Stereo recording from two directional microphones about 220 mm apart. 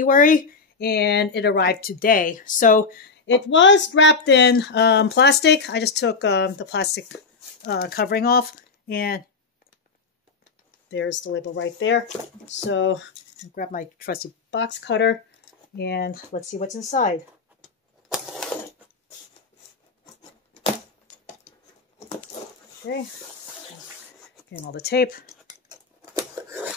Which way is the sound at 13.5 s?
35° left (ahead or behind).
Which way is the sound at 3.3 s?
55° left (ahead or behind).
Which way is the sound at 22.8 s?
55° left (ahead or behind).